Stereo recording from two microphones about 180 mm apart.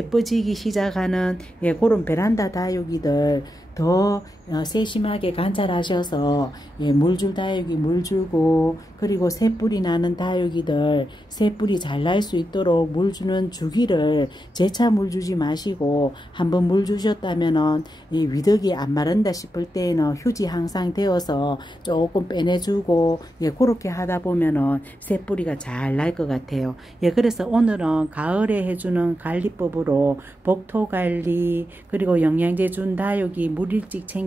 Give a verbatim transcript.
예뻐지기 시작하는 예, 그런 베란다 다육이들 더 어, 세심하게 관찰하셔서 예, 물줄 다육이 물 주고, 그리고 새뿌리 나는 다육이들 새뿌리 잘 날 수 있도록 물 주는 주기를 재차 물 주지 마시고, 한번 물 주셨다면은 이 위덕이 안 마른다 싶을 때에는 휴지 항상 되어서 조금 빼내주고, 예, 그렇게 하다 보면은 새뿌리가 잘 날 것 같아요. 예, 그래서 오늘은 가을에 해주는 관리법으로 복토 관리, 그리고 영양제 준 다육이 물 일찍 챙겨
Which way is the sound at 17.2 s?
25° left (ahead or behind).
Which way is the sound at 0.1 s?
Centre (ahead or behind).